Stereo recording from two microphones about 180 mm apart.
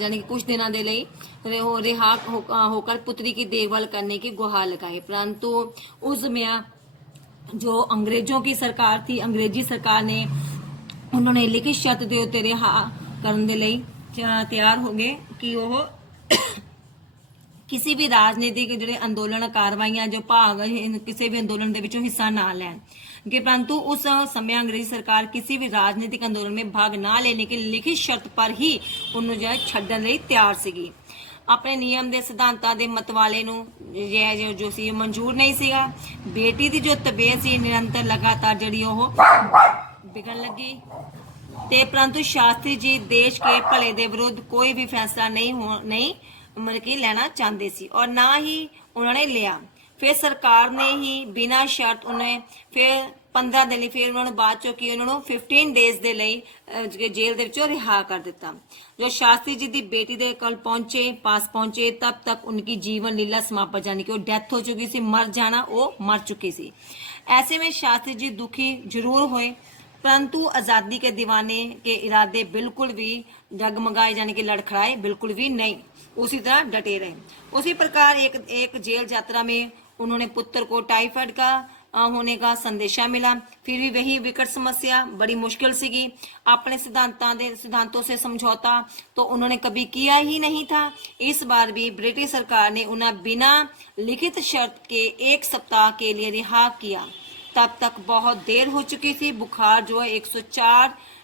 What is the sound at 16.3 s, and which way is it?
Cough, 40° right (ahead or behind).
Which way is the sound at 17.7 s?
30° right (ahead or behind).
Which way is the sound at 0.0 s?
25° right (ahead or behind).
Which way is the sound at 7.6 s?
30° right (ahead or behind).